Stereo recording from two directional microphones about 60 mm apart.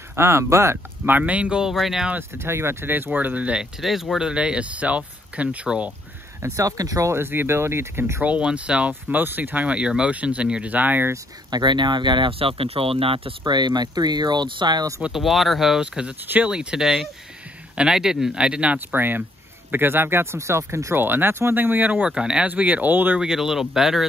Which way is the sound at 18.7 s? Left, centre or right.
Right.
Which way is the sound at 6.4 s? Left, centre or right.
Right.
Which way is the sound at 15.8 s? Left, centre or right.
Centre.